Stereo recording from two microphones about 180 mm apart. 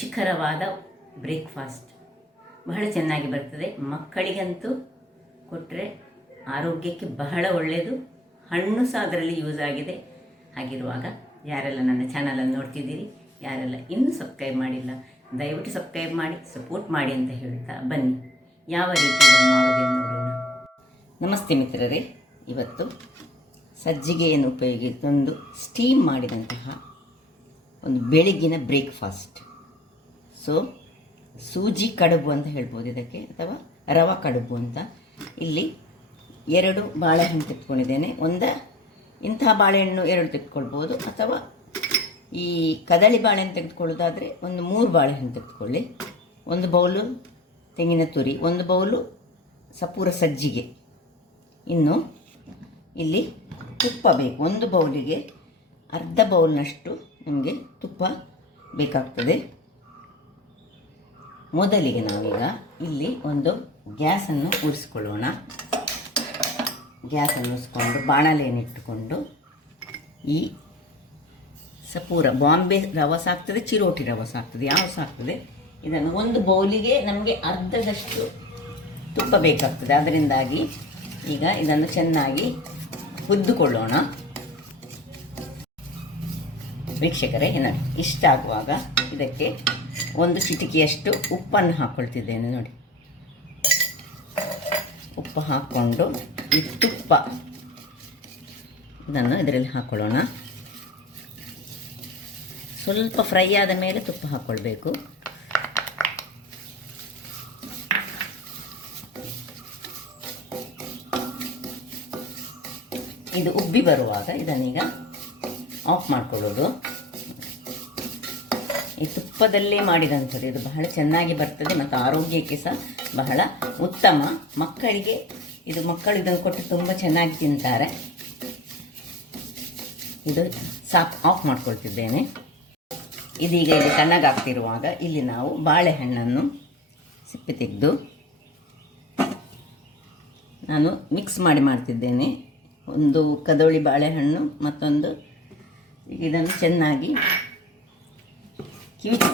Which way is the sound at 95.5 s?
75° left (ahead or behind).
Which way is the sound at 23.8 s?
70° left (ahead or behind).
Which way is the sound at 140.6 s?
70° left (ahead or behind).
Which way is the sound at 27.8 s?
70° left (ahead or behind).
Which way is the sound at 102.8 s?
85° left.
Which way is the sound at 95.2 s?
70° left (ahead or behind).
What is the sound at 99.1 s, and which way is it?
Speech, 90° left.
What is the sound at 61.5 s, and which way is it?
Speech, 70° left (ahead or behind).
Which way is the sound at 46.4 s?
65° left (ahead or behind).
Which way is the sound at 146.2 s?
75° left (ahead or behind).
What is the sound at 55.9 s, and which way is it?
Speech, 70° left (ahead or behind).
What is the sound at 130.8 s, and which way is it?
Speech, 80° left.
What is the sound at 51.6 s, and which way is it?
Speech, 65° left (ahead or behind).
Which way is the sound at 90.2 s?
80° left.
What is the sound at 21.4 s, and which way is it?
Speech, 70° left (ahead or behind).